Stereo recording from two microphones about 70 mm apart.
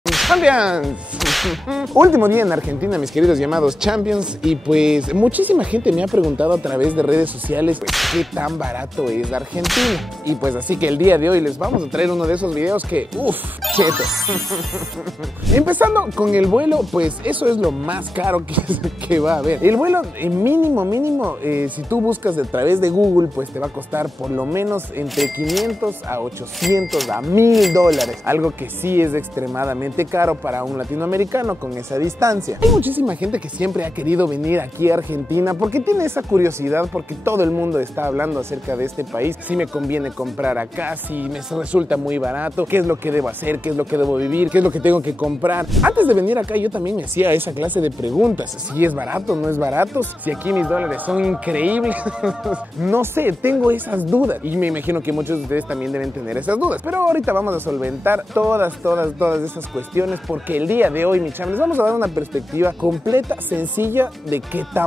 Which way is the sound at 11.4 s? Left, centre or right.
Centre.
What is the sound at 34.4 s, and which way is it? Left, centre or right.
Speech, right.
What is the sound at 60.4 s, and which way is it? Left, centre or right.
Speech, right.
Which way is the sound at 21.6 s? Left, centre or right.
Right.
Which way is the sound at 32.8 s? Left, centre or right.
Right.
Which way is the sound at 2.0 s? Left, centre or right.
Right.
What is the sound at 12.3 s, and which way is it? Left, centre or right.
Speech, centre.